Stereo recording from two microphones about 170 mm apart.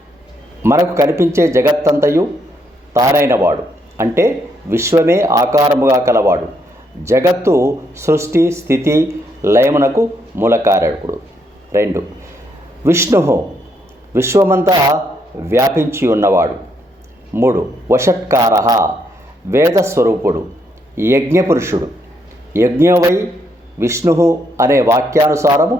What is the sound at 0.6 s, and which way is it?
Speech, 15° right (ahead or behind).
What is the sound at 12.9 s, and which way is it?
A man's voice, 15° right (ahead or behind).